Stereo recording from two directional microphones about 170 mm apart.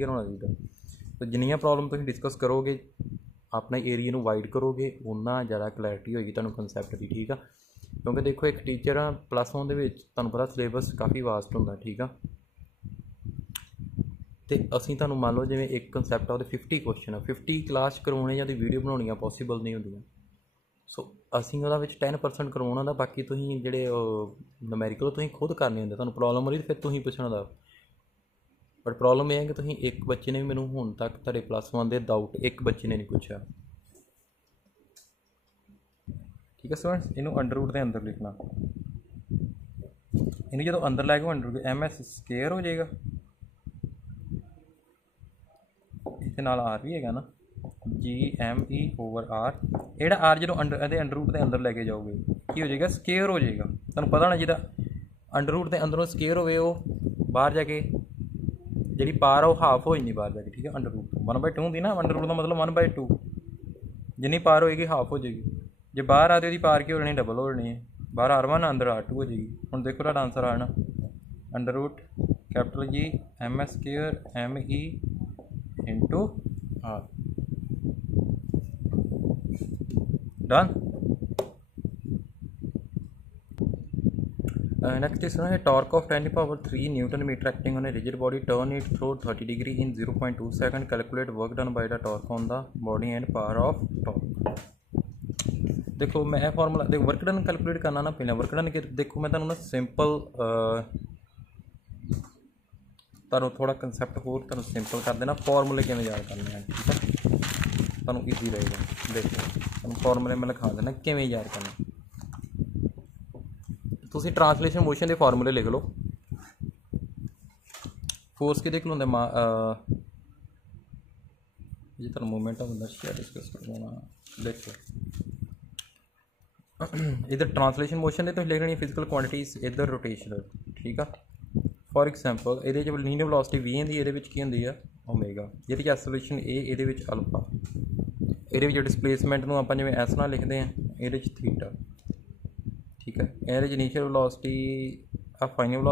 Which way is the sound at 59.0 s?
15° left (ahead or behind).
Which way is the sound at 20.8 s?
15° left (ahead or behind).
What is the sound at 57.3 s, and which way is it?
Speech, 10° left (ahead or behind).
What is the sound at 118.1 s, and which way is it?
Speech, 25° left (ahead or behind).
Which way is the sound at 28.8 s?
25° left (ahead or behind).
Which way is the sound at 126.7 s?
20° left (ahead or behind).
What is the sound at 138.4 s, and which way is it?
Speech, 20° left (ahead or behind).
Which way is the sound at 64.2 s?
10° left (ahead or behind).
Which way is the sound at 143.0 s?
20° left (ahead or behind).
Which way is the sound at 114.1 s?
20° left (ahead or behind).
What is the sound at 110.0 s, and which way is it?
Speech, 20° left (ahead or behind).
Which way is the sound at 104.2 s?
5° left (ahead or behind).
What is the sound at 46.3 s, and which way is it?
Speech, 15° left (ahead or behind).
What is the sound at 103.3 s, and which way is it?
Speech, 20° left (ahead or behind).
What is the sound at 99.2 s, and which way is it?
Speech, 5° left (ahead or behind).